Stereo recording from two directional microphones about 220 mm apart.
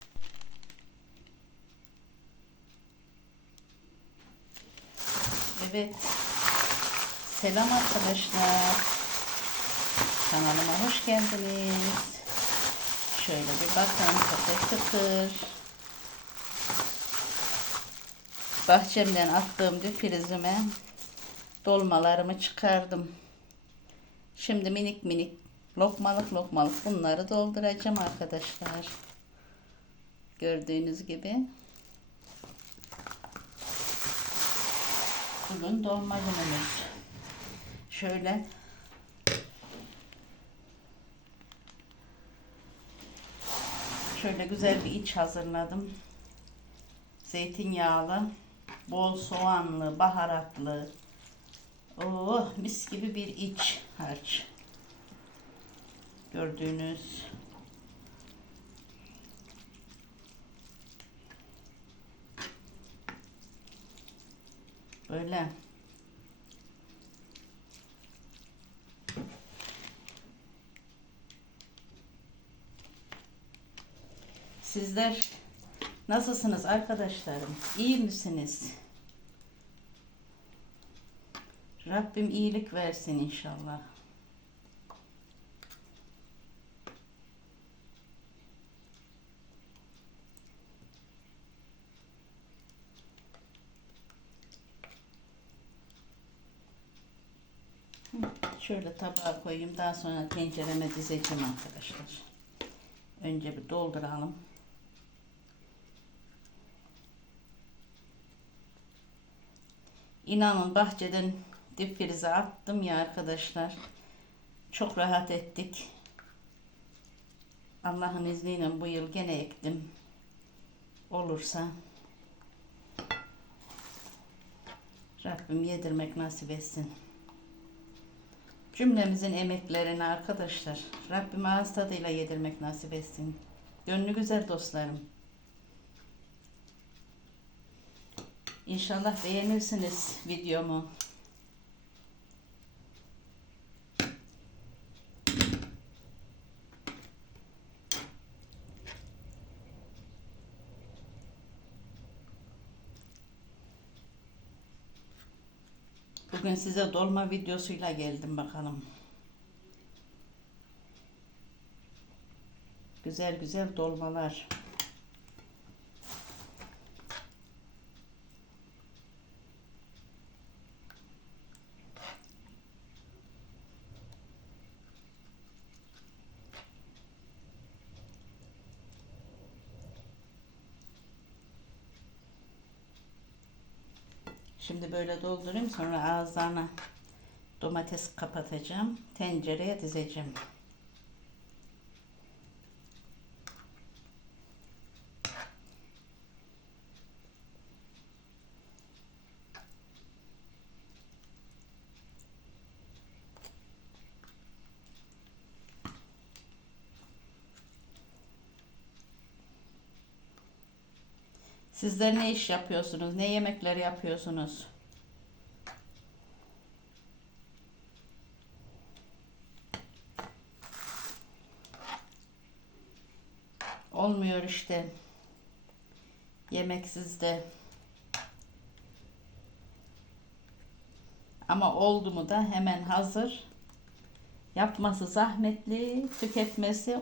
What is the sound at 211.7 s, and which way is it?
Speech, 40° left (ahead or behind).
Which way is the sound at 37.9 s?
40° left (ahead or behind).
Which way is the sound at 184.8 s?
30° left (ahead or behind).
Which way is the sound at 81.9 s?
35° left (ahead or behind).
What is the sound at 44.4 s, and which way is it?
Speech, 40° left (ahead or behind).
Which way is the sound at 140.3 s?
30° left (ahead or behind).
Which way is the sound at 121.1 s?
35° left (ahead or behind).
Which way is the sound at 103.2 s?
40° left (ahead or behind).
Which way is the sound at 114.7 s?
35° left (ahead or behind).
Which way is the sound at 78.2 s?
35° left (ahead or behind).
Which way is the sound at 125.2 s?
40° left (ahead or behind).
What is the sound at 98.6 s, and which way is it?
A woman's voice, 30° left (ahead or behind).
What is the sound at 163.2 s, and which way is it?
Speech, 35° left (ahead or behind).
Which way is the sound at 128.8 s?
35° left (ahead or behind).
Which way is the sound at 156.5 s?
35° left (ahead or behind).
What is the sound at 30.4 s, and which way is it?
Speech, 45° left (ahead or behind).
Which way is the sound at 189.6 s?
40° left (ahead or behind).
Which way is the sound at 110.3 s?
35° left (ahead or behind).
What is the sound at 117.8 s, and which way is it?
A woman's voice, 40° left (ahead or behind).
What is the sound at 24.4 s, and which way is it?
Speech, 45° left (ahead or behind).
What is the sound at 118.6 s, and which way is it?
Speech, 35° left (ahead or behind).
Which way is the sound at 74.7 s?
40° left (ahead or behind).